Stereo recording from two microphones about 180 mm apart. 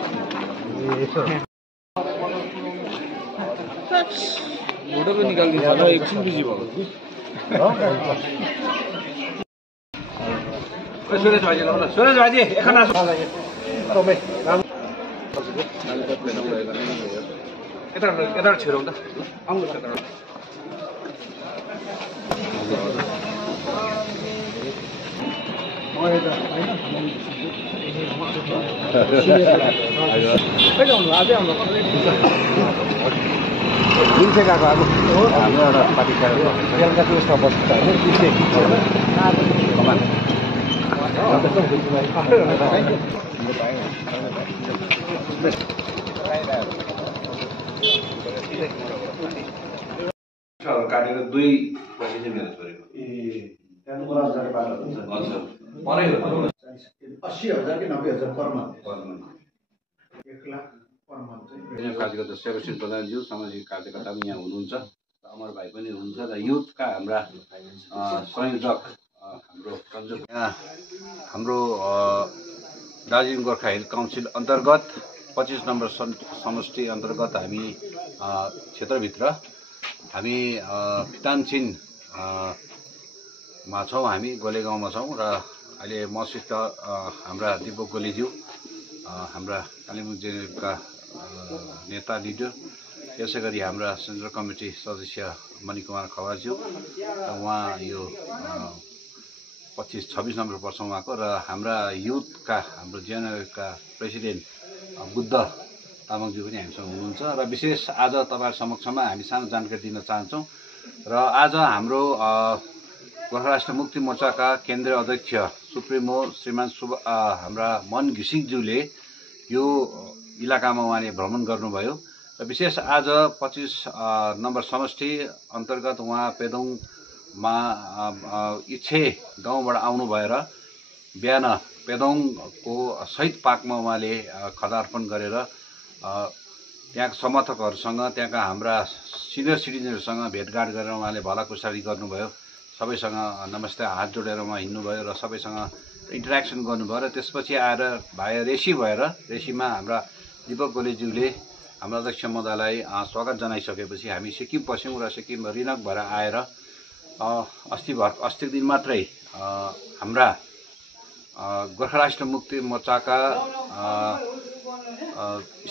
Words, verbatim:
photo भी निकाल दिया था एक दिन बिजी बोलो सुरेश बाजी लो सुरेश बाजी एखन आसो तमे नाम এটা এটা ছেড়ো না আঙুল এটা ওই এটা এটা আমরা আগে আমরা দিনছে কাকা আমরা একটা পার্টি করে তেলটা তো সব অবস্থা আছে দিতে কি করবে না কমান আমরা তো বুঝতে পারি काटेर दुई पछि चाहिँ मेरो छोरीको ए त्यहाँ पचास हजार पाएको हुन्छ हजुर परै हो अस्सी हजार कि नब्बे हजार पर मन्थ पर मन्थ एक लाख पर मन्थ चाहिँ कार्यकर्ता सेवाश्री प्रधानज्यू सामाजिक कार्यकर्ता पनि यहाँ हुनुहुन्छ अमर भाइ पनि हुनुहुन्छ र युथका हाम्रा संयोजक हाम्रो यहाँ हाम्रो दार्जिलिङ गोर्खा हिल काउन्सिल अन्तर्गत पच्चीस नम्बर समष्टि अन्तर्गत हामी क्षेत्रभित्र हामी फितानछिन मा छौँ हामी गोलेगाउँमा छौँ र अहिले मसित हाम्रा दिपक गोलेज्यू हाम्रा कालिम्पोङ जिल्लाका नेता लिडर त्यसै गरी हाम्रा सेन्ट्रल कमिटी सदस्य मणिकुमार खवाज्यू उहाँ यो पच्चीस छब्बीस नम्बर वर्षमा आएको र हाम्रा युथका हाम्रो जेएनएलका प्रेसिडेन्ट बुद्ध तामाङज्यू पनि हामीसँग हुनुहुन्छ र विशेष आज तपाईहरु समक्षमा हामी सानो जानकारी दिन चाहन्छौँ र आज हाम्रो गोर्खा राष्ट्र मुक्ति मोर्चाका केन्द्रीय अध्यक्ष सुप्रिमो श्रीमान सुब हाम्रा मन घिसिङज्यूले यो इलाकामा उहाँले भ्रमण गर्नुभयो र विशेष आज पच्चीस नम्बर समष्टि अन्तर्गत उहाँ पेदोङमा इच्छे गाउँबाट आउनु भएर बिहान पेदोङको शहीद पार्कमा उहाँले खदार्पण गरेर त्यहाँका समर्थकहरूसँग त्यहाँका हाम्रा सिनियर सिटिजनहरूसँग भेटघाट गरेर उहाँले भलाकुसारी गर्नुभयो सबैसँग नमस्ते हात जोडेर उहाँ हिँड्नुभयो र सबैसँग इन्टरेक्सन गर्नुभयो र त्यसपछि आएर भाइ रेसी भएर रेसीमा हाम्रा दिपक गोलेज्यूले हाम्रो अध्यक्ष महोदयलाई स्वागत जनाइसकेपछि हामी सिक्किम पस्यौँ र सिक्किम रिनक भएर आएर अस्ति भर अस्तिको दिन मात्रै हाम्रा गोर्खा राष्ट्र मुक्ति मोर्चाका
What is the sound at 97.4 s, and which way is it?
Speech, 10° right (ahead or behind).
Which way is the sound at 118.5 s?
5° right (ahead or behind).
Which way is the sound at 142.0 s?
10° right (ahead or behind).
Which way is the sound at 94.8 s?
5° right (ahead or behind).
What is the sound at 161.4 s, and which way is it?
Speech, 10° right (ahead or behind).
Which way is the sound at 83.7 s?
15° right (ahead or behind).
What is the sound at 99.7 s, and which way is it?
Speech, 5° right (ahead or behind).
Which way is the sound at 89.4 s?
10° right (ahead or behind).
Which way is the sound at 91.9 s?
10° right (ahead or behind).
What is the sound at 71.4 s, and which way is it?
Speech, centre (ahead or behind).